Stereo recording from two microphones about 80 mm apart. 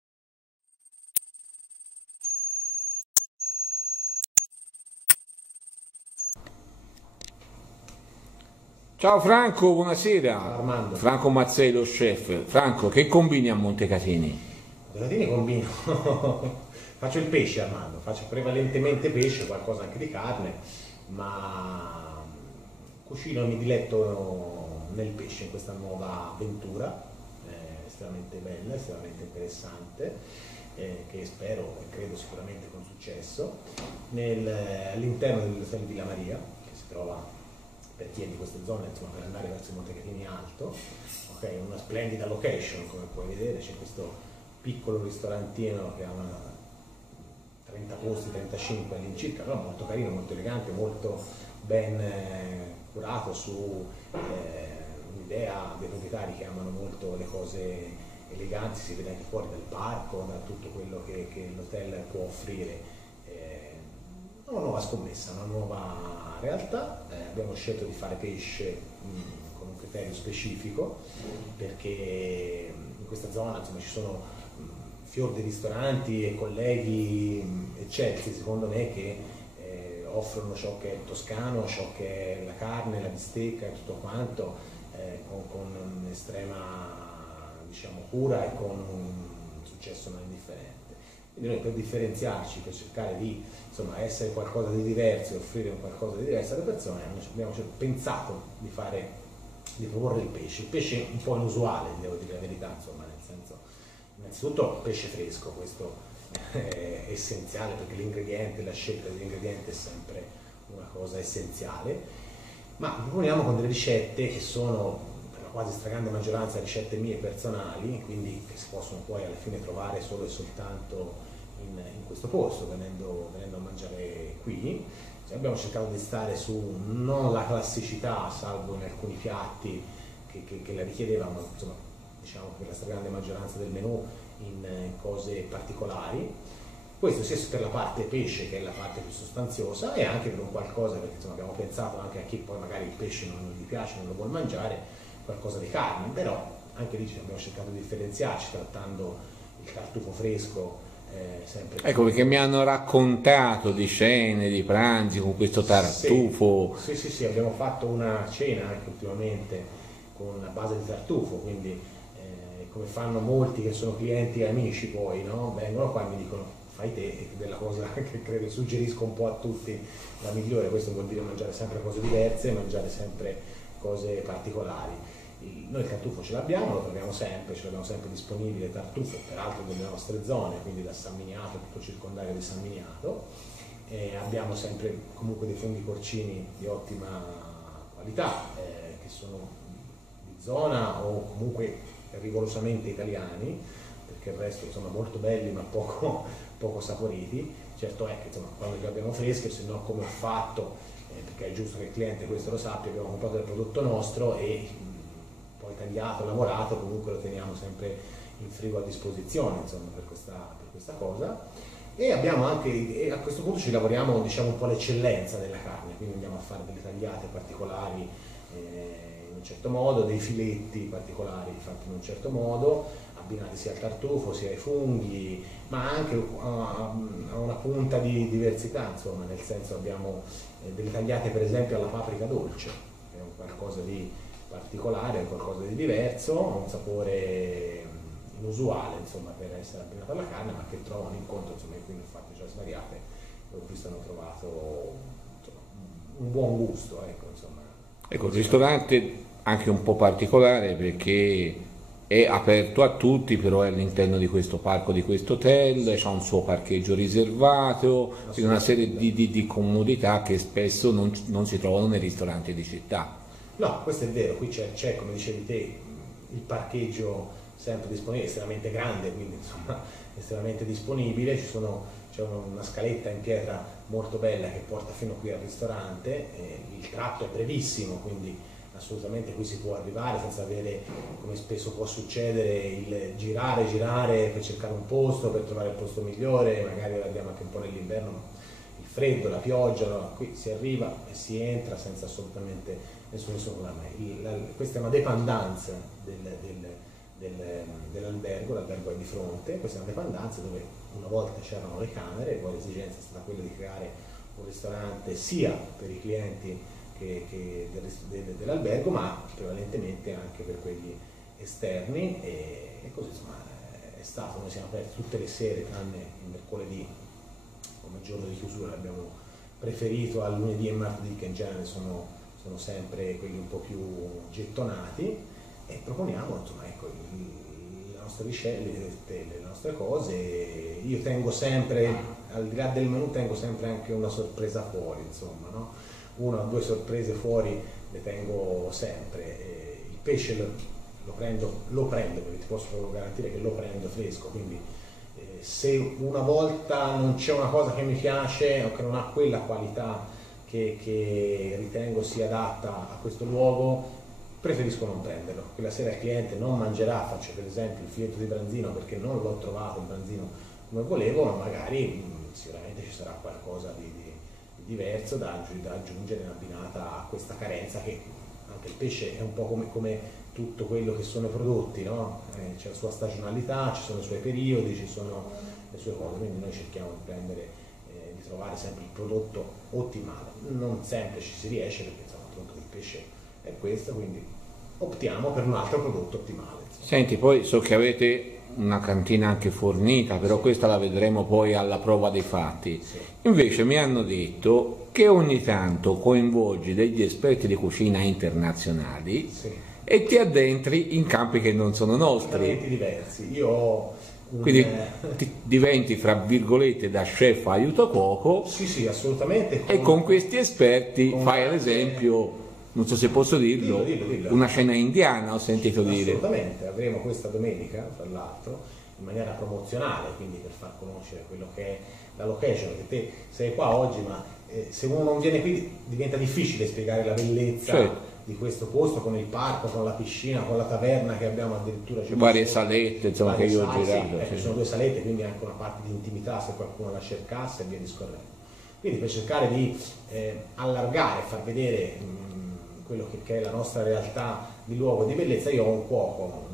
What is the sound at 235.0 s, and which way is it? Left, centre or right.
Speech, centre.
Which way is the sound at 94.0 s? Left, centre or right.
Centre.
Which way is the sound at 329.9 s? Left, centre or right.
Centre.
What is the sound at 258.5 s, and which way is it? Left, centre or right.
A man's voice, right.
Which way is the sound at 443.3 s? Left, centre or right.
Centre.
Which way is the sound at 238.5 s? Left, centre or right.
Centre.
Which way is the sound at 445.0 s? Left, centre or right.
Centre.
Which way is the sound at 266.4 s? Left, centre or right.
Centre.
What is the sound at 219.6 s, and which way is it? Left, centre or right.
A man's voice, centre.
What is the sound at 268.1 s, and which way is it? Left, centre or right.
Speech, centre.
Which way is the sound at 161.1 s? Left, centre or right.
Centre.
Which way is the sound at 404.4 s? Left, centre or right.
Right.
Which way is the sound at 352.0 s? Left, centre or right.
Centre.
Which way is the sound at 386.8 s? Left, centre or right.
Right.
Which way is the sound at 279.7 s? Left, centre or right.
Centre.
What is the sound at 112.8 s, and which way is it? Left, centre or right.
Speech, centre.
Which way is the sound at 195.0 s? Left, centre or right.
Centre.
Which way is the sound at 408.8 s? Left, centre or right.
Centre.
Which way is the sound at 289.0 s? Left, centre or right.
Centre.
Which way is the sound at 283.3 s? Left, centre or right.
Centre.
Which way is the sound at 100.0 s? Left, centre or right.
Centre.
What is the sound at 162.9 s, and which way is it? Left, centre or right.
Speech, centre.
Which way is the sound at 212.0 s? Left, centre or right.
Centre.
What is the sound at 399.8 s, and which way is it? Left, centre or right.
A man's voice, right.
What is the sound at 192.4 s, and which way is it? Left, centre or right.
Speech, centre.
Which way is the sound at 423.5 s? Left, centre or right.
Centre.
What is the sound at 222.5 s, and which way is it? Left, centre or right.
A man's voice, centre.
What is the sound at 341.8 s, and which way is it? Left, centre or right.
Speech, centre.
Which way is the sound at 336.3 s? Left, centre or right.
Centre.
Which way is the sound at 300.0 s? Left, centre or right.
Centre.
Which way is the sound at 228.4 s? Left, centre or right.
Centre.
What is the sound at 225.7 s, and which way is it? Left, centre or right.
A man's voice, centre.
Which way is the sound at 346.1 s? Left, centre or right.
Centre.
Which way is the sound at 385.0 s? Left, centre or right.
Centre.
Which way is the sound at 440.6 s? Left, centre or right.
Centre.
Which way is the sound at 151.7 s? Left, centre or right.
Centre.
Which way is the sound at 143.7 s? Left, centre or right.
Centre.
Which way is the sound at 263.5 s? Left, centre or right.
Centre.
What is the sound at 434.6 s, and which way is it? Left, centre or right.
Speech, centre.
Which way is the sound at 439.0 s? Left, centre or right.
Centre.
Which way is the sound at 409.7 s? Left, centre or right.
Right.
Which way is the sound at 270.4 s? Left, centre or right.
Centre.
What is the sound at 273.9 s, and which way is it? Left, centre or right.
Speech, centre.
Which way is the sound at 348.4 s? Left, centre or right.
Right.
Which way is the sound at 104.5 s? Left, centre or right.
Centre.